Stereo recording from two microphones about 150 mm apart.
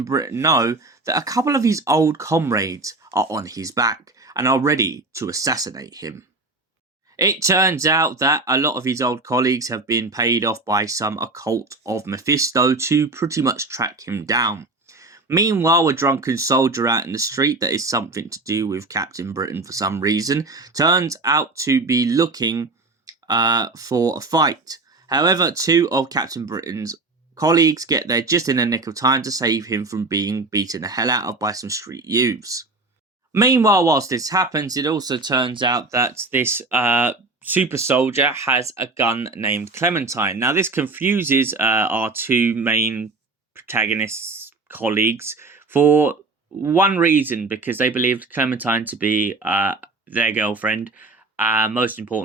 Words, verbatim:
Britain know that a couple of his old comrades are on his back and are ready to assassinate him. It turns out that a lot of his old colleagues have been paid off by some occult of Mephisto to pretty much track him down. Meanwhile, a drunken soldier out in the street that is something to do with Captain Britain for some reason turns out to be looking uh, for a fight. However, two of Captain Britain's colleagues get there just in the nick of time to save him from being beaten the hell out of by some street youths. Meanwhile, whilst this happens, it also turns out that this uh, super soldier has a gun named Clementine. Now, this confuses uh, our two main protagonists' colleagues for one reason, because they believed Clementine to be uh, their girlfriend. Uh, most important.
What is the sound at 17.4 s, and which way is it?
Speech, 20° right (ahead or behind).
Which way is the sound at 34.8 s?
25° right (ahead or behind).